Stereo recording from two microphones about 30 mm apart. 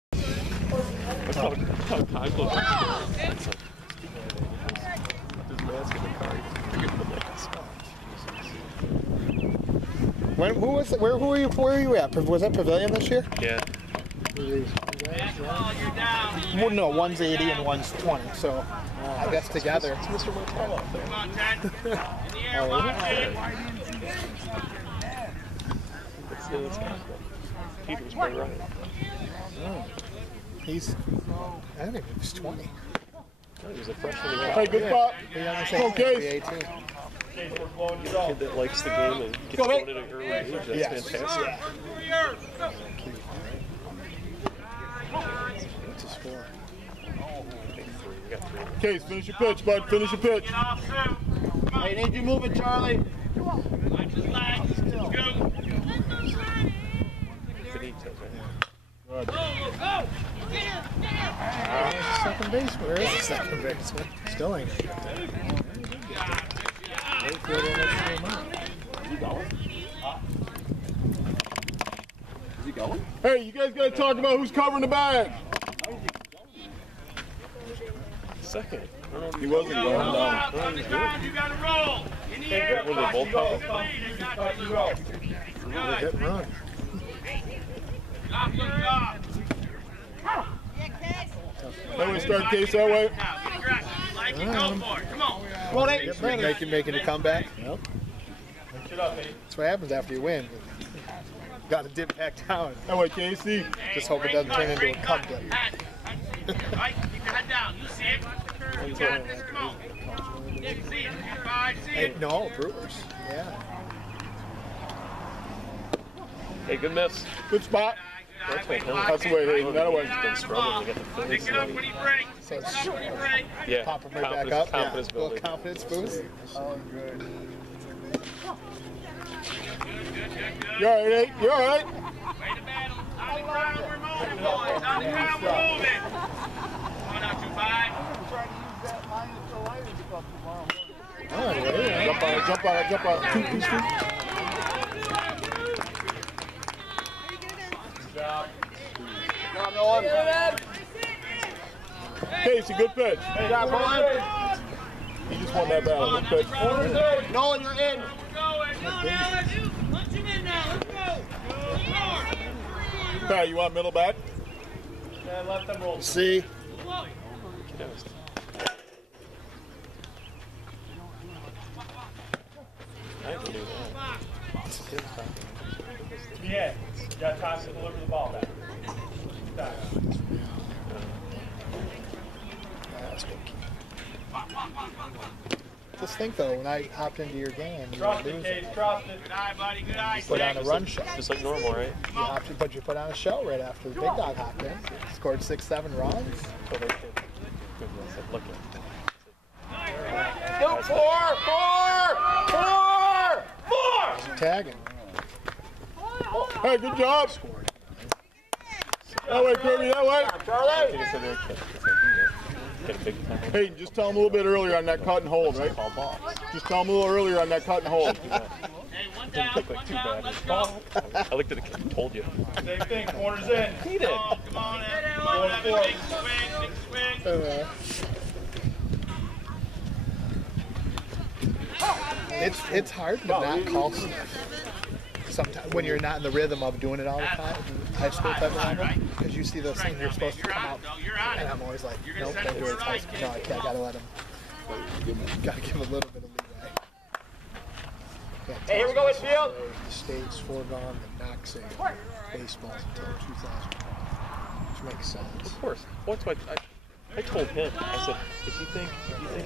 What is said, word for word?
Schau, schau, Cargo. When, who was it? Where, who were you? Where were you at? Was that Pavilion this year? Yeah. Well, no, one's eighty and one's twenty, so uh, I guess together. It's Mister Martel out there. Come on, Ted. In the air, watch it. Let's see what's happening. Peter's by running. Oh. He's, I don't think he was twenty. Oh, he's a freshman. Hey, good spot. Okay. A kid that likes the game and gets going at an early age. That's yes. fantastic. What's his score? Case, finish your pitch, bud. Finish your pitch. Hey, need you move it, Charlie. Let's go. Good. Go, go. Uh, second baseman. Where is the second baseman? Still ain't. Is he going? Hey, you guys got to talk about who's covering the bag. Second. He wasn't going. No. You got to roll. In the air. Were they both covering? They hit and run. Stop, stop. That way, start Case that way. Like you go for it. Come on. Come on, eight. Making, making a comeback. Yep. That's what happens after you win. Got to dip back down. That way, Casey. Just hope it doesn't turn into a come dip. Right, keep your head down. You see it. You got this. Come on. You see it. Five, see it. No, Brewers. Yeah. Hey, good miss. Good spot. That's, That's the way, Hayden. That way. He's been struggling to get the finish. Pick it up when he breaks. So it's up when he breaks. Yeah. Pop him right back up. Confidence yeah. building. A little confidence boost. Oh, good. You're all right, Nate. You're all right. Way to battle. On the ground, we're moving, boys. On the ground, we're moving. Come on out, two five. I'm going to try to use that line of the lighters above tomorrow morning. All right, yeah. Jump on it, jump on it, jump on it. Two, two, two. Come on, Casey, good pitch. Hey, got one. He just won that battle. Good pitch. Nolan, you're in. Punch him in now. Let's go. Pat, you want middle back? Yeah, let them roll. See. Yeah. You got time to deliver the ball back. Back. Just think though, when I hopped into your game, you were losing. Good eye, buddy. Good eye. Put on a run show. Just like normal, right? You hopped in, but you put on a show right after the big dog hopped in. Scored six, seven runs. Go four, four, four, four. Tagging. Hey, good job. That way, Kirby, that way. Charlie. Hey, just tell him a little bit earlier on that cut and hold, right? Just tell him a little earlier on that cut and hold. Hey, one down, one like down, let's go. I looked at the kid and told you. Same thing, corner's in. He did. Oh, come on, Ed. Come on, Ed. Big swing, big swing. Uh, it's, it's hard to not call stuff. Sometimes when you're not in the rhythm of doing it all the time, high school type of level, because you see those things you're supposed to come out, and I'm always like, nope, don't do it. No, I can't. I gotta let him. Gotta give him a little bit of leeway. Hey, here we go, Whitfield. The state's foregone the Knoxing baseball until two thousand one, which makes sense. Of course. That's why I, I told him. I said, if you think, if you think.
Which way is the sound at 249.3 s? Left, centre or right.
Left.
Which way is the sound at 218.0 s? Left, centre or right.
Centre.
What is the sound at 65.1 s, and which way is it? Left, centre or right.
Run, right.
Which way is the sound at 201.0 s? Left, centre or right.
Left.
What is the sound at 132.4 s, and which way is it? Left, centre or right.
Vehicle, centre.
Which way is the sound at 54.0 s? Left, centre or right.
Left.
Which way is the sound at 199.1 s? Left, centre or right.
Right.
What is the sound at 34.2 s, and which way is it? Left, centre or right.
Speech, right.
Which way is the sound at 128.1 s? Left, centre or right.
Right.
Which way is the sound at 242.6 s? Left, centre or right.
Centre.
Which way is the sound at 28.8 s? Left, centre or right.
Right.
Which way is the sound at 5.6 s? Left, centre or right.
Centre.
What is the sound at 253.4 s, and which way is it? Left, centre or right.
Speech, centre.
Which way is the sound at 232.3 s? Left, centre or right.
Centre.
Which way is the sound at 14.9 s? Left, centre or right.
Left.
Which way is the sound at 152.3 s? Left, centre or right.
Right.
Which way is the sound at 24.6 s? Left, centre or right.
Right.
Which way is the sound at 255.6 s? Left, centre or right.
Left.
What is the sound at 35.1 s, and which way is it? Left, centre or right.
A man's voice, centre.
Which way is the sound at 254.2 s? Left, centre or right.
Left.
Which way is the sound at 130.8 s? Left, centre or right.
Right.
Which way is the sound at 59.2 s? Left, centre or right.
Right.